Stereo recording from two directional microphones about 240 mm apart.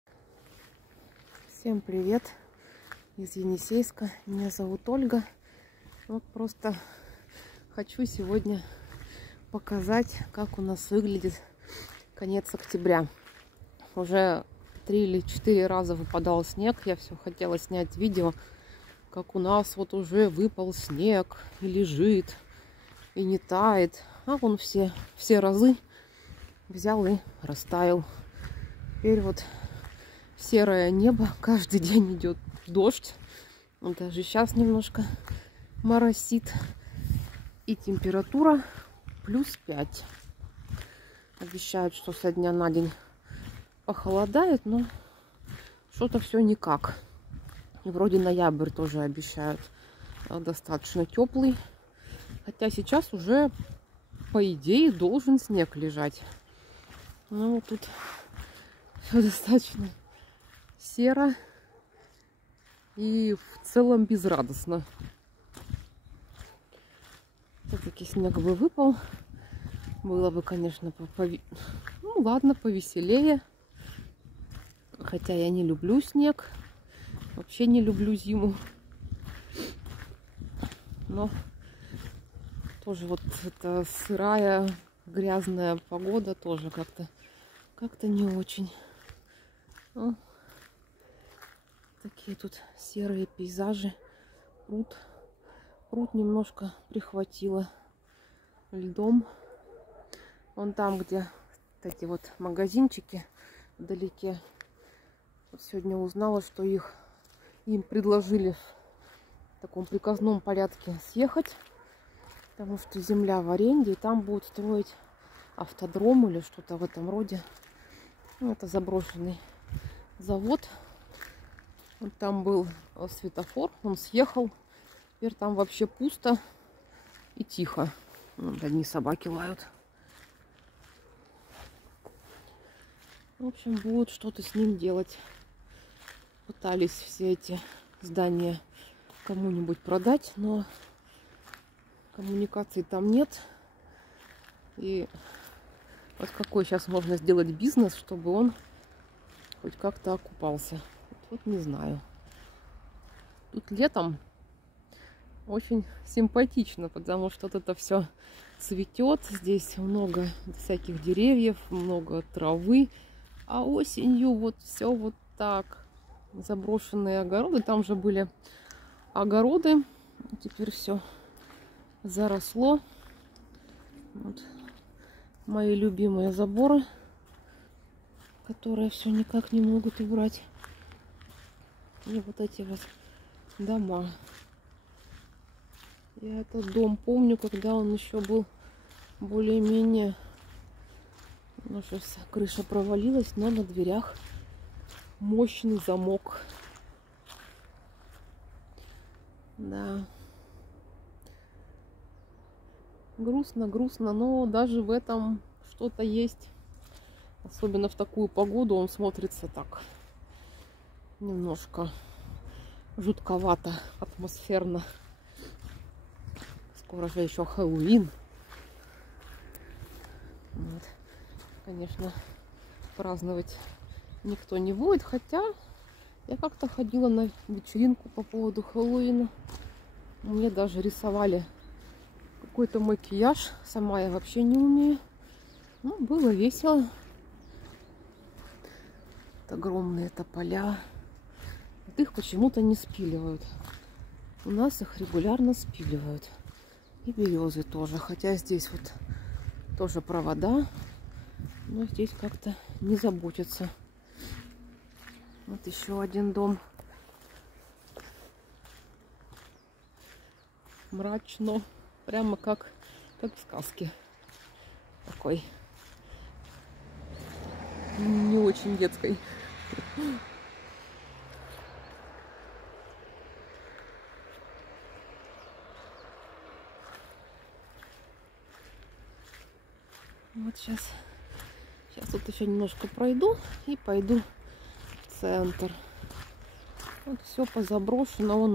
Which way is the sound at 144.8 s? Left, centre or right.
Right.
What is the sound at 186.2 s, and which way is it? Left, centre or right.
Speech, right.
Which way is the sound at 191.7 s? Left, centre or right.
Right.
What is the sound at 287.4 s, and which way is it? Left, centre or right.
Speech, right.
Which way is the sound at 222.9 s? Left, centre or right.
Centre.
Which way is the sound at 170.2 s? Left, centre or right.
Right.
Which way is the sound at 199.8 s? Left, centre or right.
Centre.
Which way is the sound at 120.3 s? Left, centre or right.
Centre.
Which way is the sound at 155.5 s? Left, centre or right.
Centre.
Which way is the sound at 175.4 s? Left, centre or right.
Centre.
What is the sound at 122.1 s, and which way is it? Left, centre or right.
Speech, centre.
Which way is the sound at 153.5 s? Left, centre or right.
Centre.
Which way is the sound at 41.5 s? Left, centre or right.
Centre.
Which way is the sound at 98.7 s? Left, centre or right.
Right.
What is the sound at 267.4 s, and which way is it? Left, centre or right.
Vehicle, right.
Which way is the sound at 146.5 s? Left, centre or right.
Centre.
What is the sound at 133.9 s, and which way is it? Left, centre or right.
Speech, right.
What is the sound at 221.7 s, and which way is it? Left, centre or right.
Speech, centre.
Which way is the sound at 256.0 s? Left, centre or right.
Centre.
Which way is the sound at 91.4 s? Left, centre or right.
Centre.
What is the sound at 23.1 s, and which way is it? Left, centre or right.
Speech, centre.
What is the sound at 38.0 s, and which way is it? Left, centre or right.
Speech, centre.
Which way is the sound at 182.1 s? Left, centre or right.
Right.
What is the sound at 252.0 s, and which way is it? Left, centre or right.
Speech, left.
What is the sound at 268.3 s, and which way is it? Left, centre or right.
Speech, centre.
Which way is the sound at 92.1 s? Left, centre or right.
Centre.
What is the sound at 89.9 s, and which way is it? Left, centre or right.
Speech, centre.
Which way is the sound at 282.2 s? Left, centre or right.
Right.